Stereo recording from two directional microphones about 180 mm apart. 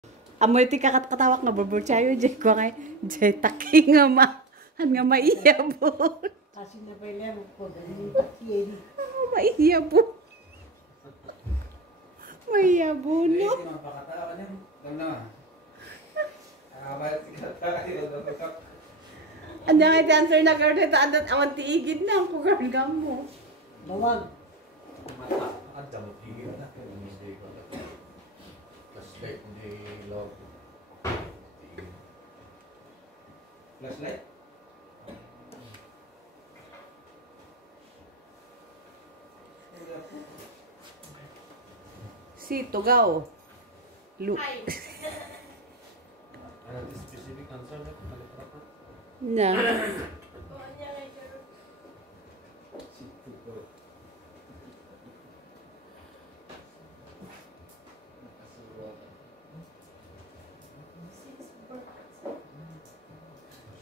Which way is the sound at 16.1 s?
75° right (ahead or behind).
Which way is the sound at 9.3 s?
55° right (ahead or behind).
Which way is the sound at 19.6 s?
70° right (ahead or behind).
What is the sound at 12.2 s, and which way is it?
A woman's voice, 50° right (ahead or behind).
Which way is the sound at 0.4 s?
40° right (ahead or behind).